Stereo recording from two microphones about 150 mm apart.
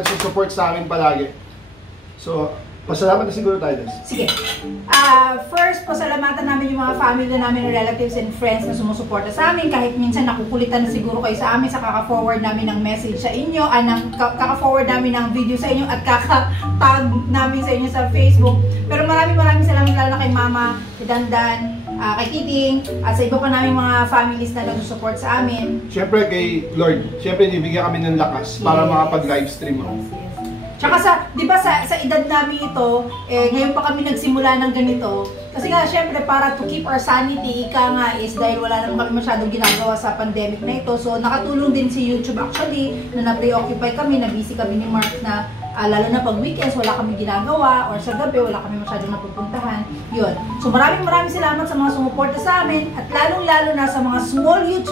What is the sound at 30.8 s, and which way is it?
A woman's voice, 20° right (ahead or behind).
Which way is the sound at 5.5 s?
20° right (ahead or behind).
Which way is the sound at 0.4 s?
5° left (ahead or behind).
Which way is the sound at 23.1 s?
20° right (ahead or behind).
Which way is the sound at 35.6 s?
20° right (ahead or behind).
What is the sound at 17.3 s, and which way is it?
A woman's voice, 20° right (ahead or behind).